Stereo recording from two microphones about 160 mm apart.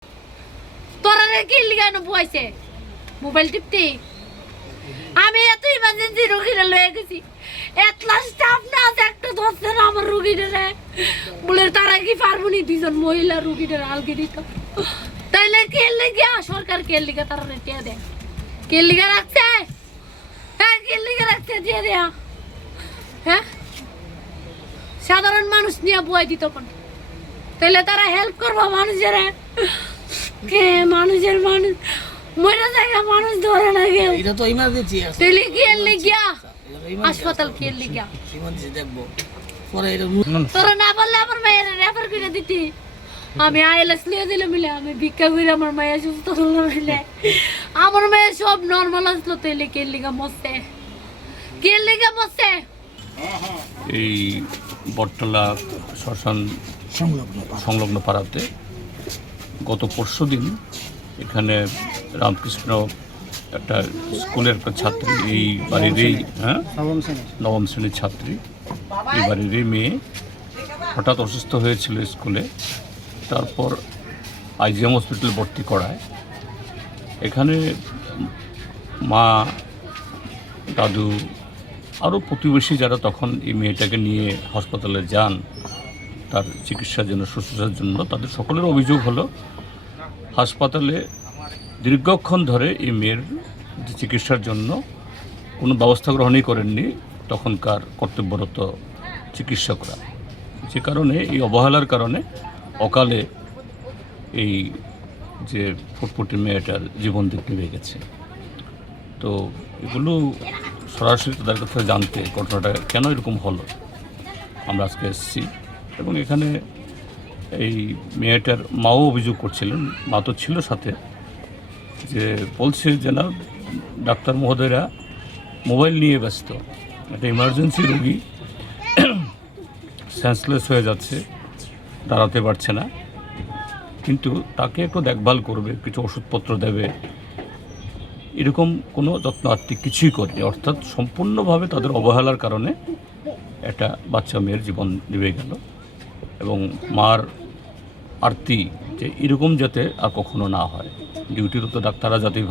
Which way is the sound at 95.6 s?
35° left (ahead or behind).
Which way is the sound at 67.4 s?
30° left (ahead or behind).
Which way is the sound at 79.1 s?
30° left (ahead or behind).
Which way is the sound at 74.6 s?
30° left (ahead or behind).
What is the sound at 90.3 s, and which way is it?
Speech, 35° left (ahead or behind).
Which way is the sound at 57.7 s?
25° left (ahead or behind).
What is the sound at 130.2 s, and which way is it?
Speech, 20° left (ahead or behind).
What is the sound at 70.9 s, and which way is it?
Speech, 25° left (ahead or behind).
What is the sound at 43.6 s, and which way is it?
A woman's voice, 25° left (ahead or behind).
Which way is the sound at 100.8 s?
30° left (ahead or behind).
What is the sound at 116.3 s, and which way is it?
Speech, 45° left (ahead or behind).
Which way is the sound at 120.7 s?
25° left (ahead or behind).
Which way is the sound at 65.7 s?
30° left (ahead or behind).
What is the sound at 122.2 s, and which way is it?
Speech, 20° left (ahead or behind).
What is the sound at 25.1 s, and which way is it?
A woman's voice, 25° left (ahead or behind).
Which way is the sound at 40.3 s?
20° left (ahead or behind).